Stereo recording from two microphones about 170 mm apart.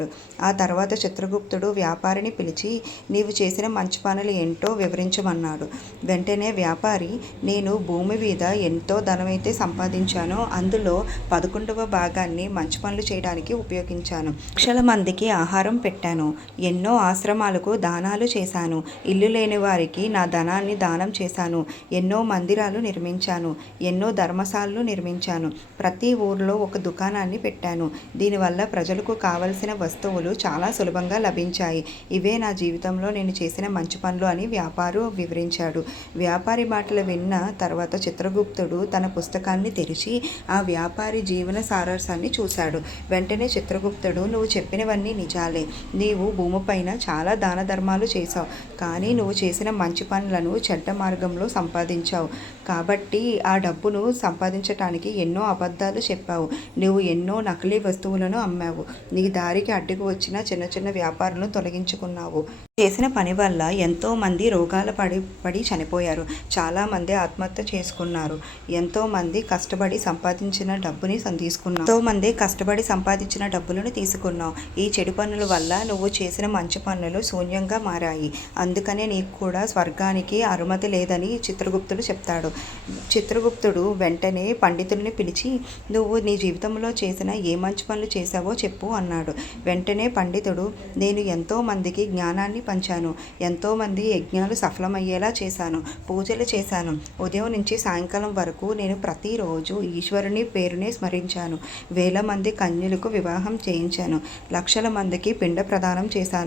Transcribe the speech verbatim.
ఆ తర్వాత చిత్రగుప్తుడు వ్యాపారిని పిలిచి నీవు చేసిన మంచి పనులు ఏంటో వివరించమన్నాడు. వెంటనే వ్యాపారి, నేను భూమి మీద ఎంతో ధనమైతే సంపాదించానో అందులో పదకొండవ భాగాన్ని మంచి పనులు చేయడానికి ఉపయోగించాను. లక్షల మందికి ఆహారం పెట్టాను, ఎన్నో ఆశ్రమాలకు దానాలు చేశాను, ఇల్లు లేని వారికి నా ధనాన్ని దానం చేశాను, ఎన్నో మందిరాలు నిర్మించాను, ఎన్నో ధర్మశాలలు నిర్మించాను, ప్రతి ఊర్లో ఒక దుకాణాన్ని పెట్టాను. దీనివల్ల ప్రజలకు కావలసిన వస్తువులు చాలా సులభంగా లభించాయి. ఇవే నా జీవితంలో నేను చేసిన మంచి పనులు అని వ్యాపారి వివరించాడు. వ్యాపారి మాటలు విన్న తర్వాత చిత్రగుప్తుడు తన పుస్తకాన్ని తెరిచి ఆ వ్యాపారి జీవన సారాంశాన్ని చూశాడు. వెంటనే చిత్రగుప్తుడు, నువ్వు చెప్పినవన్నీ నిజాలే. నీవు భూమిపైన చాలా దాన ధర్మాలు చేశావు, కానీ నువ్వు చేసిన మంచి పనులను చెడ్డ మార్గంలో సంపాదించావు. కాబట్టి ఆ డబ్బును సంపాదించటానికి ఎన్నో అబద్ధాలు చెప్పావు. నువ్వు ఎన్నో నకిలీ వస్తువులను అమ్మావు. నీ దారికి అడ్డుకు వచ్చిన చిన్న చిన్న వ్యాపారులను తొలగించుకున్నావు. చేసిన పని వల్ల ఎంతో మంది రోగాల పడి పడి చనిపోయారు. చాలామంది ఆత్మహత్య చేసుకున్నారు. ఎంతోమంది కష్టపడి సంపాదించిన డబ్బుని తీసుకున్నావు. ఎంతోమంది కష్టపడి సంపాదించిన డబ్బులను తీసుకున్నావు. ఈ చెడు పనుల వల్ల నువ్వు చేసిన మంచి పనులు శూన్యంగా మారాయి. అందుకనే నీకు కూడా స్వర్గానికి అనుమతి లేదని చిత్రగుప్తుడు చెప్తాడు. చిత్రగుప్తుడు వెంటనే పండితుల్ని పిలిచి, నువ్వు నీ జీవితంలో చేసిన ఏ మంచి పనులు చేశావో చెప్పు అన్నాడు. వెంటనే పండితుడు, నేను ఎంతో మందికి జ్ఞానాన్ని పంచాను, ఎంతోమంది యజ్ఞాలు సఫలమయ్యేలా చేశాను, పూజలు చేశాను. ఉదయం నుంచి సాయంకాలం వరకు నేను ప్రతిరోజు ఈశ్వరుని పేరునే స్మరించాను. వేల మంది కన్యలకు వివాహం చేయించాను, లక్షల మందికి పిండ ప్రదానం చేశాను.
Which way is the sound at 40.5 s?
25° left (ahead or behind).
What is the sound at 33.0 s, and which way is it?
A woman's voice, 10° left (ahead or behind).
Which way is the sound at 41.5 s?
10° left (ahead or behind).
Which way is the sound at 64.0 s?
Centre (ahead or behind).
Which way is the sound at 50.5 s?
20° left (ahead or behind).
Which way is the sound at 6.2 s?
60° left (ahead or behind).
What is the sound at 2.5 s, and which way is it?
A woman's voice, 60° left (ahead or behind).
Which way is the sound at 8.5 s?
55° left (ahead or behind).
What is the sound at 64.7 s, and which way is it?
A woman's voice, 10° left (ahead or behind).